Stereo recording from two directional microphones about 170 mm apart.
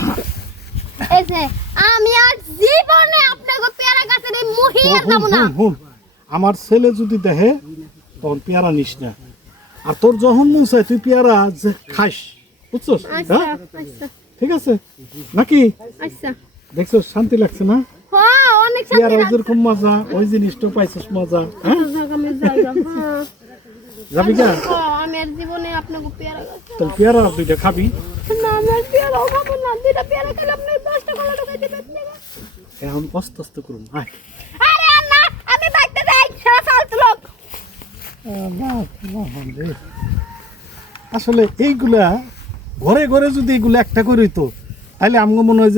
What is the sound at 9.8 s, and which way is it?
Speech, 20° right (ahead or behind).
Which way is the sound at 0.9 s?
15° right (ahead or behind).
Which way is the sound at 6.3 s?
20° right (ahead or behind).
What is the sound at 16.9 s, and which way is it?
A child's voice, 15° right (ahead or behind).